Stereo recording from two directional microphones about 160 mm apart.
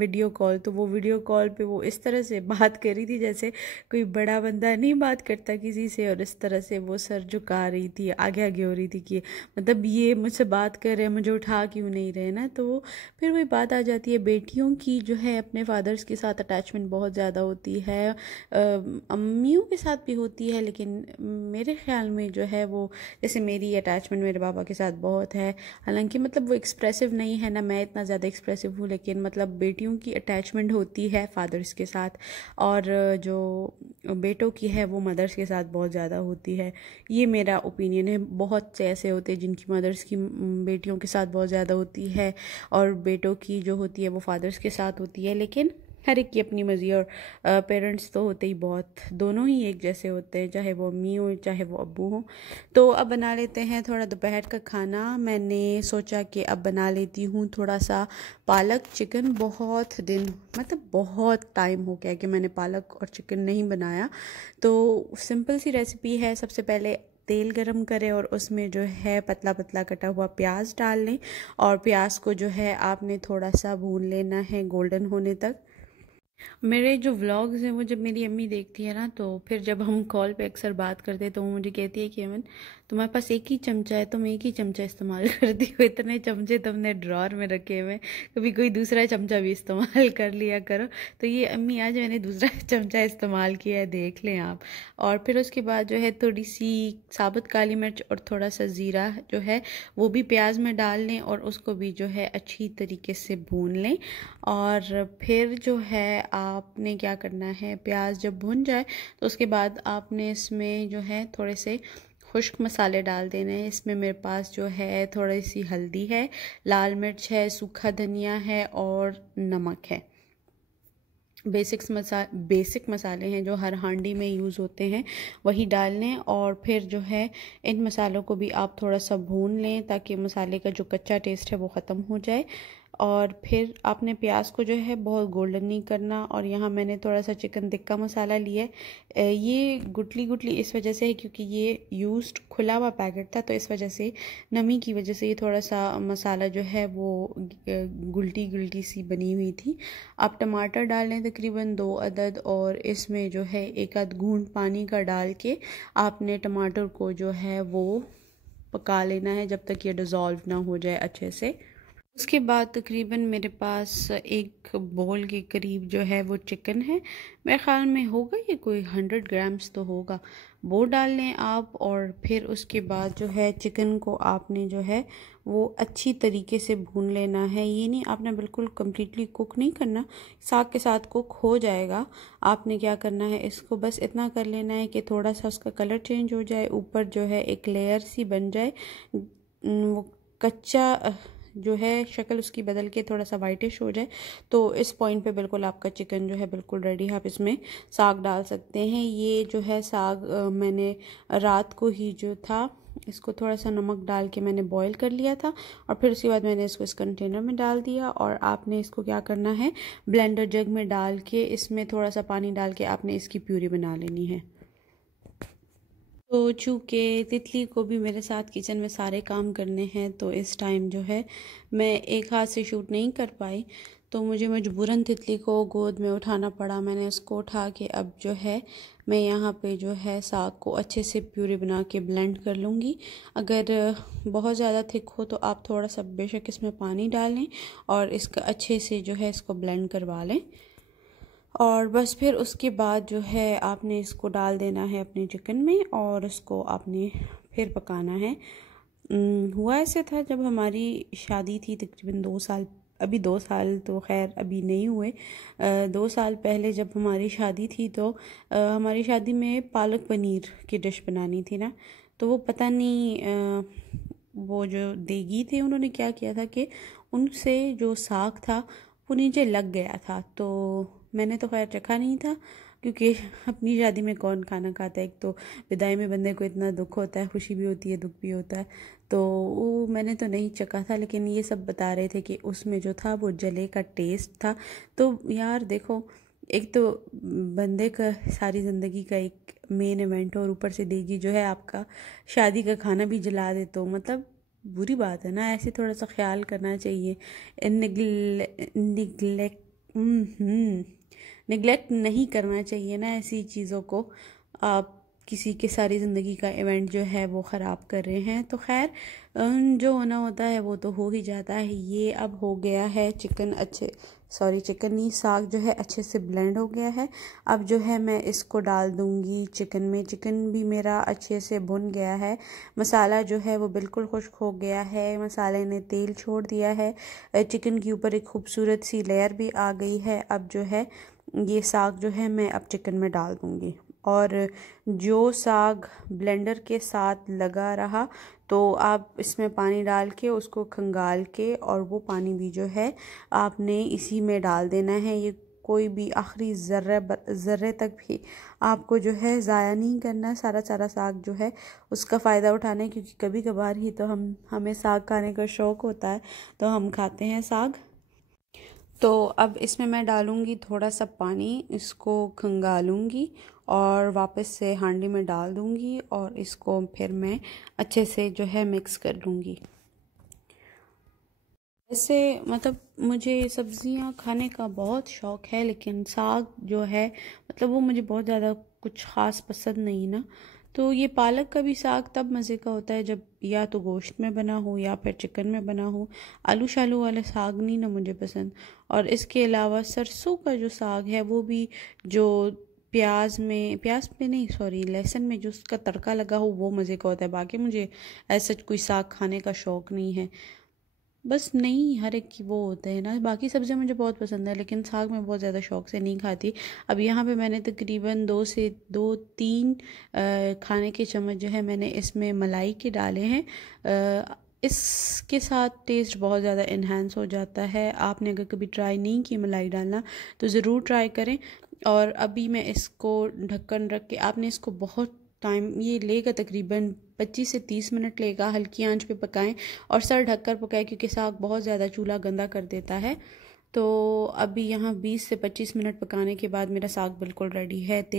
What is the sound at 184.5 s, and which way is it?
Speech, 40° right (ahead or behind).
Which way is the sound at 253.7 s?
35° right (ahead or behind).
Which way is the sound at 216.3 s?
35° right (ahead or behind).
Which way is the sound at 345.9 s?
15° right (ahead or behind).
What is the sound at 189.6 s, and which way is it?
Speech, 25° right (ahead or behind).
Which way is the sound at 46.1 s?
40° right (ahead or behind).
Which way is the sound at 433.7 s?
20° right (ahead or behind).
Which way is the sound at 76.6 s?
45° right (ahead or behind).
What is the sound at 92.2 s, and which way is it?
A woman's voice, 45° right (ahead or behind).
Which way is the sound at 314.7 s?
25° right (ahead or behind).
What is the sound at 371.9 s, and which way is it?
A woman's voice, 45° right (ahead or behind).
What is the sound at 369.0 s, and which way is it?
Speech, 25° right (ahead or behind).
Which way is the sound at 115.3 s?
30° right (ahead or behind).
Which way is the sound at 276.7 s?
30° right (ahead or behind).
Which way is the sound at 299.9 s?
40° right (ahead or behind).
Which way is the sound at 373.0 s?
35° right (ahead or behind).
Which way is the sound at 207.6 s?
35° right (ahead or behind).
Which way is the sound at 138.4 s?
35° right (ahead or behind).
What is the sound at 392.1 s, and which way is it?
Speech, 40° right (ahead or behind).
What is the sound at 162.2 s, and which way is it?
A woman's voice, 45° right (ahead or behind).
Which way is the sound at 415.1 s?
30° right (ahead or behind).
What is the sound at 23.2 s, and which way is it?
Speech, 55° right (ahead or behind).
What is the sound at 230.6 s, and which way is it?
Speech, 25° right (ahead or behind).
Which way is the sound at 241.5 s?
35° right (ahead or behind).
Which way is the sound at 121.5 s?
30° right (ahead or behind).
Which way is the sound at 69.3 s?
45° right (ahead or behind).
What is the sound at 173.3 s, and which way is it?
A woman's voice, 45° right (ahead or behind).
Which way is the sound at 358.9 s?
25° right (ahead or behind).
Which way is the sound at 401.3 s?
35° right (ahead or behind).